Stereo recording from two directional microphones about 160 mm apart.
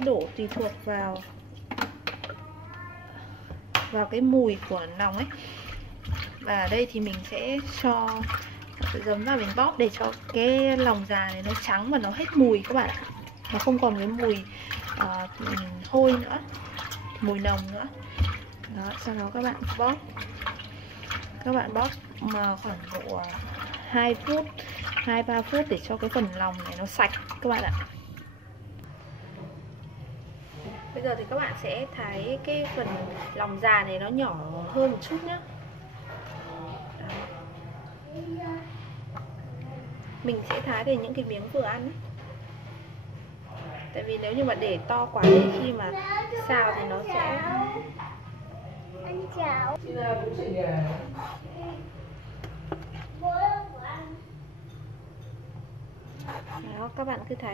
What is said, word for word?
đổ tùy thuộc vào vào cái mùi của lòng ấy. Và ở đây thì mình sẽ cho giấm vào mình bóp để cho cái lòng già này nó trắng và nó hết mùi các bạn ạ. Nó không còn cái mùi uh, hôi nữa, mùi nồng nữa. Đó, sau đó các bạn bóp. Các bạn bóp mà khoảng độ hai phút, hai ba phút để cho cái phần lòng này nó sạch các bạn ạ. Bây giờ thì các bạn sẽ thái cái phần lòng già này nó nhỏ hơn một chút nhé. Đó. Mình sẽ thái thành những cái miếng vừa ăn ấy. Tại vì nếu như mà để to quá thì khi mà xào thì nó sẽ ăn cháo. Đó, các bạn cứ thái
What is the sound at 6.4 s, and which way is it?
Speech, 60° right (ahead or behind).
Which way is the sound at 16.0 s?
60° right (ahead or behind).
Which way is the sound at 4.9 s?
60° right (ahead or behind).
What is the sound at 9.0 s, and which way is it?
Speech, 70° right (ahead or behind).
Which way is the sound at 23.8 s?
50° right (ahead or behind).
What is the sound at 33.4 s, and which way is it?
Speech, 50° right (ahead or behind).